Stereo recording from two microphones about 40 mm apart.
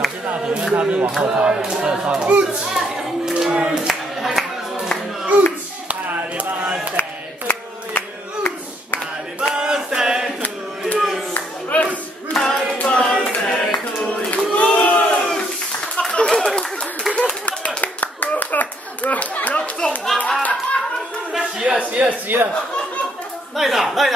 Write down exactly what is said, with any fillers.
小心大图，因为它是往后插的，所以稍微。Happy birthday to you. Happy birthday to you. Happy birthday to you. 不要中了啊！急了，急了，急了！赖打，赖打。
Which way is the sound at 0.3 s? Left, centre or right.
Right.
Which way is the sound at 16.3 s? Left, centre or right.
Centre.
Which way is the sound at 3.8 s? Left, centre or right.
Centre.